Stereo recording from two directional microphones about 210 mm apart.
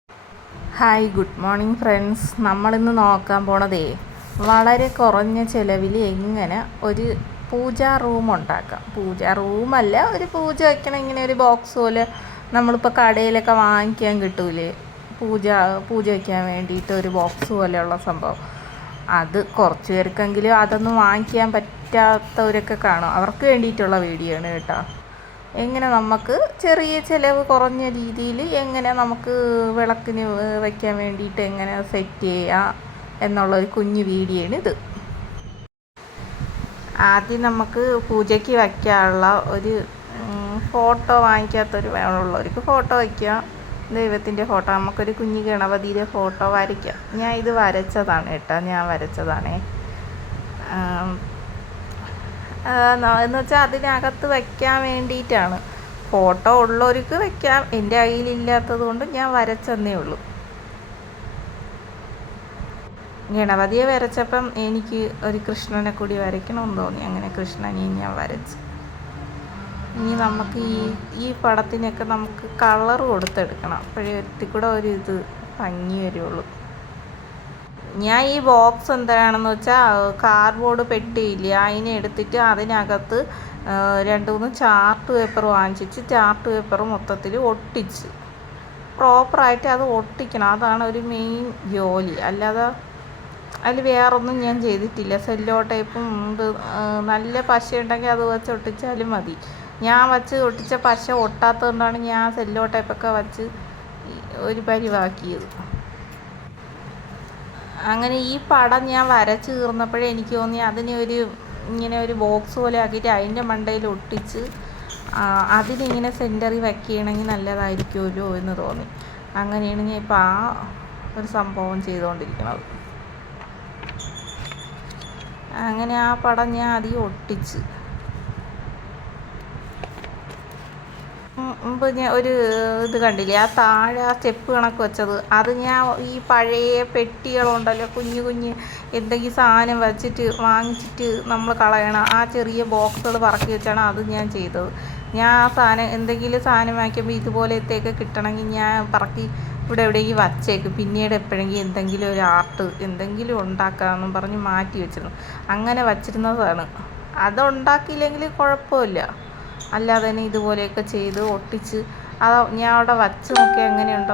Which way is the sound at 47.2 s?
15° left (ahead or behind).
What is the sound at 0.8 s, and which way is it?
A woman's voice, 20° left (ahead or behind).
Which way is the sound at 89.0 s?
15° left (ahead or behind).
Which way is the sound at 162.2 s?
15° left (ahead or behind).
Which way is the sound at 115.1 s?
20° left (ahead or behind).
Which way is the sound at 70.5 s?
20° left (ahead or behind).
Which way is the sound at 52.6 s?
10° left (ahead or behind).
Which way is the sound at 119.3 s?
20° left (ahead or behind).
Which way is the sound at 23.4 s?
20° left (ahead or behind).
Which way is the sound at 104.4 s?
20° left (ahead or behind).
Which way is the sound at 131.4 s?
15° left (ahead or behind).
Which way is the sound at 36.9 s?
20° left (ahead or behind).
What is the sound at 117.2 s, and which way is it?
A woman's voice, 20° left (ahead or behind).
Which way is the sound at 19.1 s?
20° left (ahead or behind).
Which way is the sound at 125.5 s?
20° left (ahead or behind).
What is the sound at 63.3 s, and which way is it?
A woman's voice, 15° left (ahead or behind).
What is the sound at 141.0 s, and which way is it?
A woman's voice, 15° left (ahead or behind).